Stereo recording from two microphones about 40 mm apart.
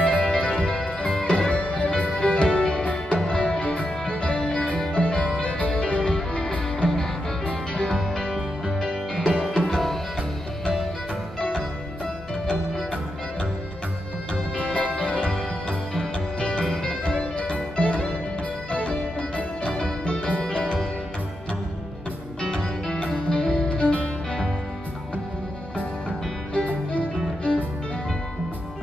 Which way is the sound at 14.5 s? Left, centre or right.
Left.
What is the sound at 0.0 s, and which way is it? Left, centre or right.
Music, left.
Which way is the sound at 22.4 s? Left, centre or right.
Centre.